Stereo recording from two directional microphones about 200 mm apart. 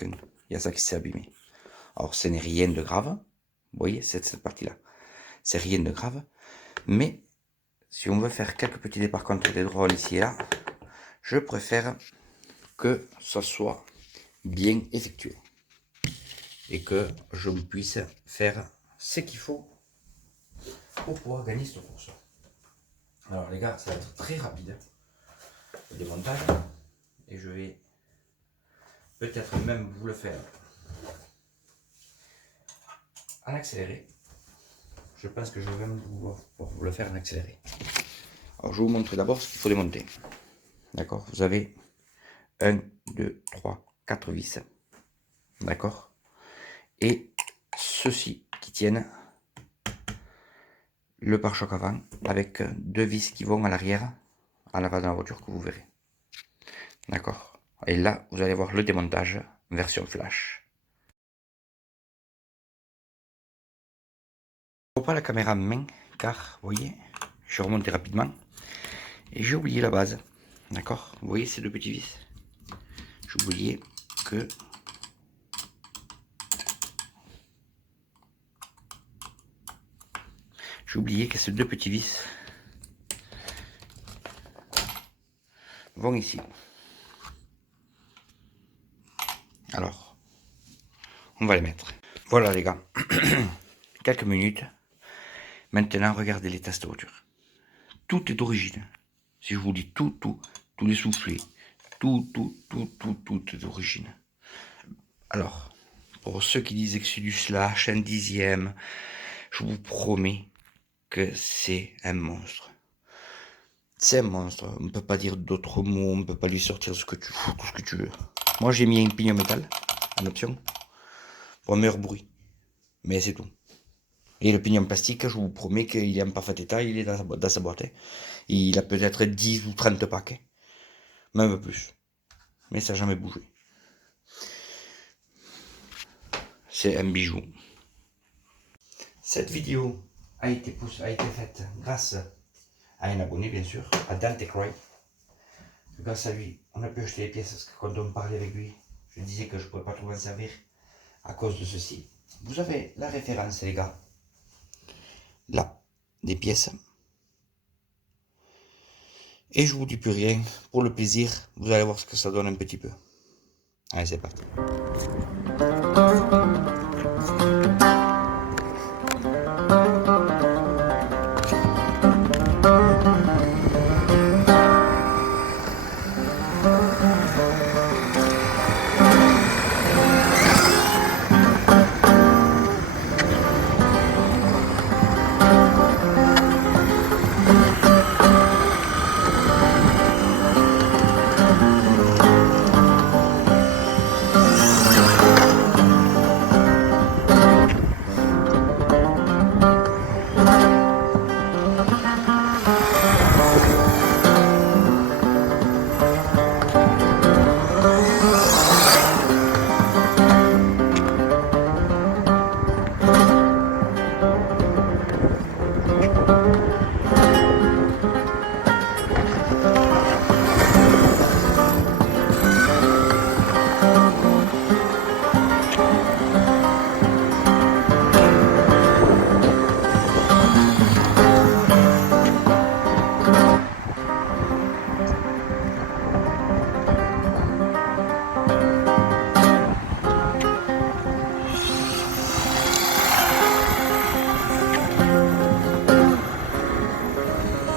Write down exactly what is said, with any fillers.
Il y a ça qui s'est abîmé. Alors, ce n'est rien de grave. Vous voyez, c'est cette partie-là. C'est rien de grave. Mais, si on veut faire quelques petits départs contre des drôles ici et là, je préfère que ça soit bien effectué. Et que je puisse faire ce qu'il faut pour pouvoir gagner cette course. Alors les gars, ça va être très rapide le démontage. Et je vais peut-être même vous le faire en accéléré. Je pense que je vais même pouvoir vous le faire en accéléré. Alors je vais vous montrer d'abord ce qu'il faut démonter. D'accord, vous avez un, deux, trois, quatre vis. D'accord. Et ceux-ci qui tiennent le pare-choc avant avec deux vis qui vont à l'arrière, en avant de la voiture, que vous verrez. D'accord. Et là, vous allez voir le démontage version flash. Je ne prends pas la caméra en main car, vous voyez, je suis remonté rapidement et j'ai oublié la base. D'accord. Vous voyez ces deux petits vis. J'ai oublié que J'ai oublié que ces deux petits vis vont ici. Alors, on va les mettre. Voilà les gars. Quelques minutes. Maintenant, regardez l'état de cette voiture. Tout est d'origine. Si je vous dis tout, tout, tous les soufflets, tout, tout, tout, tout, tout est d'origine. Alors, pour ceux qui disent que c'est du slash, un dixième, je vous promets que c'est un monstre. C'est un monstre. On ne peut pas dire d'autres mots, on ne peut pas lui sortir ce que tu fous, tout ce que tu veux. Moi j'ai mis un pignon métal en option pour un meilleur bruit. Mais c'est tout. Et le pignon plastique, je vous promets qu'il est en parfait état, il est dans sa, dans sa boîte. Il a peut-être dix ou trente paquets. Même plus. Mais ça n'a jamais bougé. C'est un bijou. Cette vidéo a été, poussé, a été faite grâce à un abonné, bien sûr, à Dante Cray. Grâce à lui, on a pu acheter les pièces, parce que quand on parlait avec lui, je disais que je ne pourrais pas trop m'en servir à cause de ceci. Vous avez la référence, les gars, là, des pièces. Et je vous dis plus rien, pour le plaisir, vous allez voir ce que ça donne un petit peu. Allez, c'est parti.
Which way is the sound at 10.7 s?
5° left (ahead or behind).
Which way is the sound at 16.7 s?
30° left (ahead or behind).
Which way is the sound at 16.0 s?
40° right (ahead or behind).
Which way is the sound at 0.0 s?
5° left (ahead or behind).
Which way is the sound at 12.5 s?
10° left (ahead or behind).